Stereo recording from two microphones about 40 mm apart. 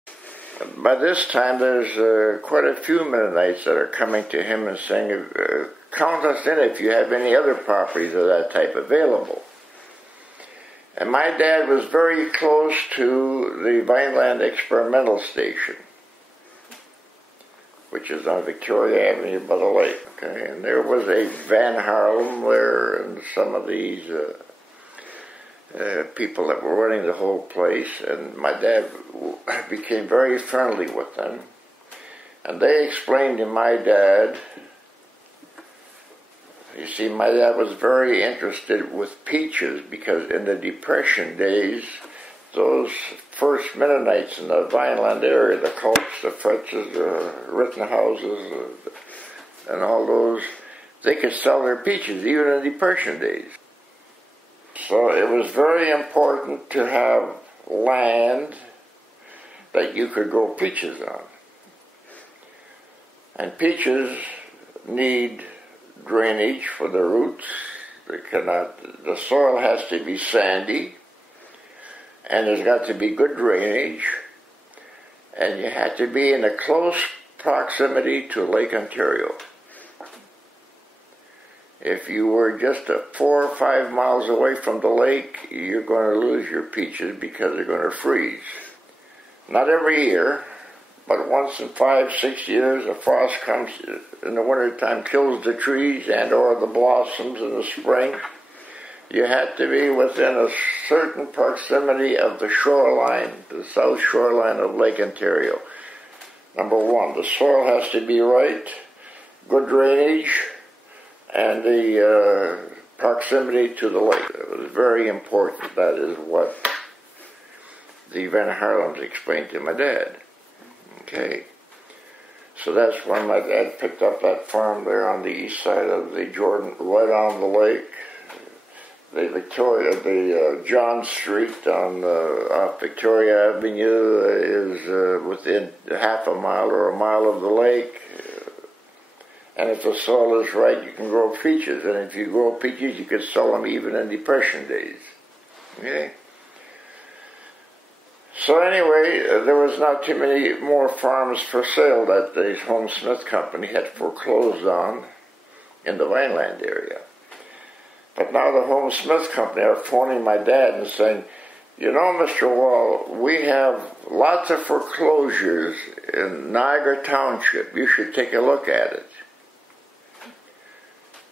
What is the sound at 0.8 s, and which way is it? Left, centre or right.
Speech, right.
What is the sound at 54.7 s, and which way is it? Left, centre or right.
Speech, right.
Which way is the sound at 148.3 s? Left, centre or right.
Right.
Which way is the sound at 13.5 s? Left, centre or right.
Right.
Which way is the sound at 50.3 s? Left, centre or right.
Right.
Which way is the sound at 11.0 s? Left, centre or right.
Right.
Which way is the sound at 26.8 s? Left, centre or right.
Right.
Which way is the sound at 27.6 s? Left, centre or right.
Right.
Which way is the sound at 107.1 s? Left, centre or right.
Right.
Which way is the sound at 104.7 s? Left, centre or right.
Right.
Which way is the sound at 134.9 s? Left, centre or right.
Centre.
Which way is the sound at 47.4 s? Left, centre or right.
Centre.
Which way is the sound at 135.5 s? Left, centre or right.
Right.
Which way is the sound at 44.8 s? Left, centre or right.
Right.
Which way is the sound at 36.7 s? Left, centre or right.
Right.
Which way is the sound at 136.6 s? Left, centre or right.
Centre.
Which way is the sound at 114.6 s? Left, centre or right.
Right.